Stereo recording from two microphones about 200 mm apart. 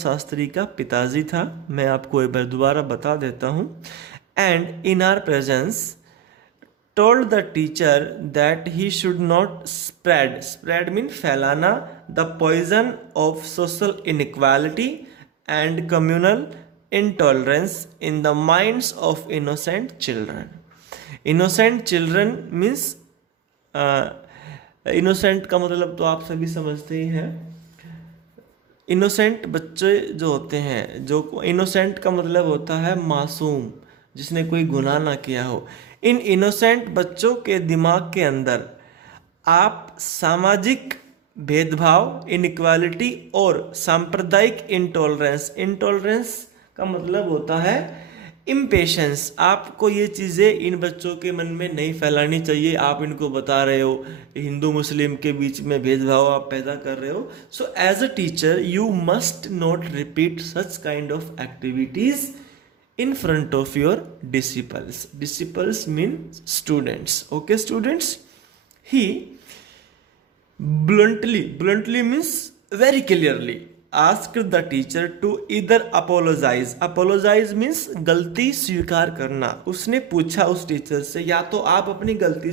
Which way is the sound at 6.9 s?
50° right (ahead or behind).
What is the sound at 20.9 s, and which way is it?
Speech, 55° right (ahead or behind).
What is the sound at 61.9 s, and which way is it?
A man's voice, 50° right (ahead or behind).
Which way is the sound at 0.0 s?
55° right (ahead or behind).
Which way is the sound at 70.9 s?
55° right (ahead or behind).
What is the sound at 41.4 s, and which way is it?
Speech, 55° right (ahead or behind).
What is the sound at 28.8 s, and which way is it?
Speech, 55° right (ahead or behind).